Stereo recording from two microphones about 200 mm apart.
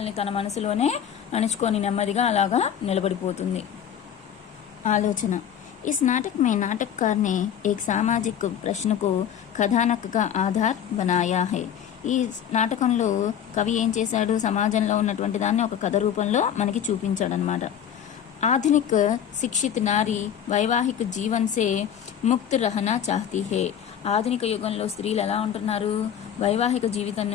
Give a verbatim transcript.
తన మనసులోనే అణుచుకొని నెమ్మదిగా అలాగా నిలబడిపోతుంది. ఆలోచన. इस नाटक में नाटककार ने एक सामाजिक प्रश्न को कथानक का आधार बनाया है. ఈ నాటకంలో కవి ఏం చేశాడు, సమాజంలో ఉన్నటువంటి దాన్ని ఒక కథ రూపంలో మనకి చూపించాడనమాట. आधुनिक शिक्षित नारी वैवाहिक जीवन से मुक्त रहना चाहती है. ఆధునిక యుగంలో స్త్రీలు ఎలా ఉంటున్నారు, వైవాహిక జీవితం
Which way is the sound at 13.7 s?
40° left (ahead or behind).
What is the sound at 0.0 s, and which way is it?
A woman's voice, 30° left (ahead or behind).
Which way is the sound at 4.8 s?
40° left (ahead or behind).